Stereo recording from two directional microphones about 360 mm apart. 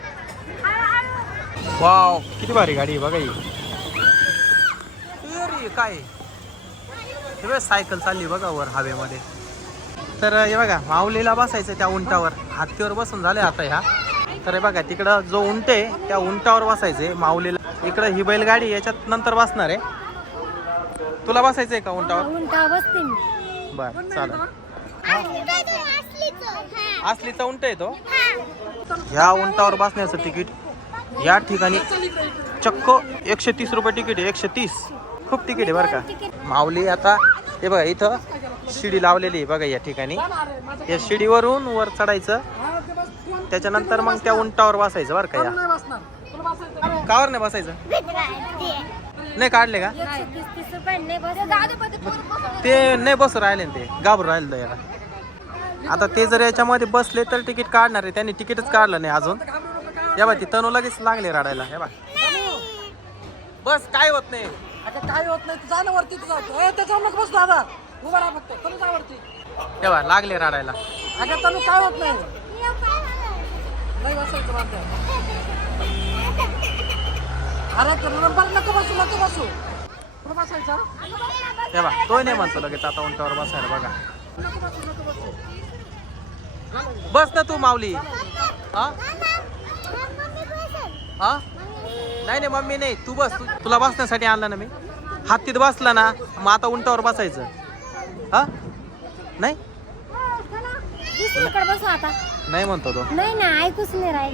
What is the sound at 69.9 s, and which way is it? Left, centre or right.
Speech, centre.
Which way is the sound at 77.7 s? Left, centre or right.
Centre.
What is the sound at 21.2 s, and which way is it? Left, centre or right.
Speech, centre.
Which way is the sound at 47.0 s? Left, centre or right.
Centre.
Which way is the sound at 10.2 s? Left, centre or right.
Centre.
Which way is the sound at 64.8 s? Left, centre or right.
Centre.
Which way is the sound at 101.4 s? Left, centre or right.
Centre.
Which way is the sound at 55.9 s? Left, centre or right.
Centre.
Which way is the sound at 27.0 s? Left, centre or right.
Centre.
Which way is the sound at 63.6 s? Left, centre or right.
Centre.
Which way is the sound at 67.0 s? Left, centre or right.
Centre.